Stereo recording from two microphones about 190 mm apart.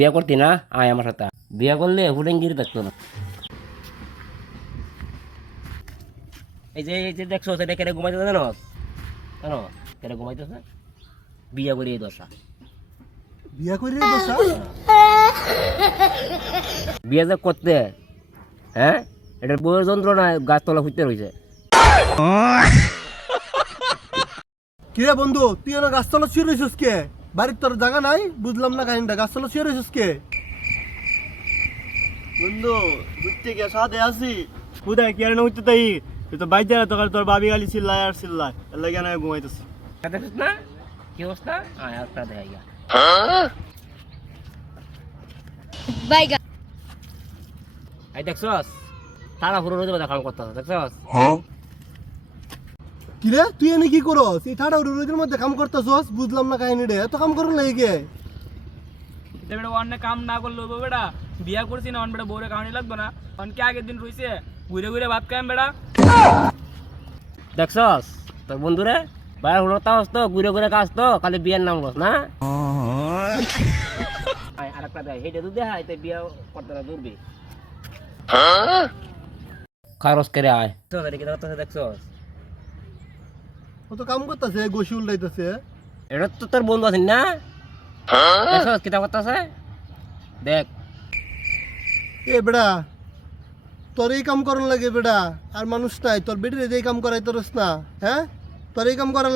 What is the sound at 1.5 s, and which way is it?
Speech, 20° right (ahead or behind).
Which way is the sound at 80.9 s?
10° right (ahead or behind).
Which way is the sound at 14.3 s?
Centre (ahead or behind).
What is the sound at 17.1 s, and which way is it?
Speech, 15° left (ahead or behind).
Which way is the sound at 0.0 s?
40° right (ahead or behind).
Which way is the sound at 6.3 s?
5° right (ahead or behind).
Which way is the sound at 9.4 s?
Centre (ahead or behind).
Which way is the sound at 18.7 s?
15° left (ahead or behind).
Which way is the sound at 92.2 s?
Centre (ahead or behind).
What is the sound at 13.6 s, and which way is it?
Speech, 15° left (ahead or behind).